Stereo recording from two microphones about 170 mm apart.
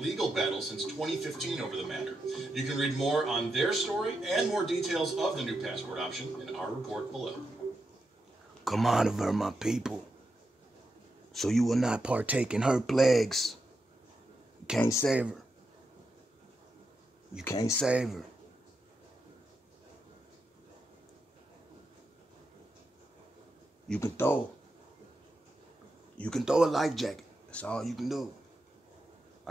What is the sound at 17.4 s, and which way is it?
Speech, 15° left (ahead or behind).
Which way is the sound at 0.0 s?
Centre (ahead or behind).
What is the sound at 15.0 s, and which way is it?
Speech, 5° right (ahead or behind).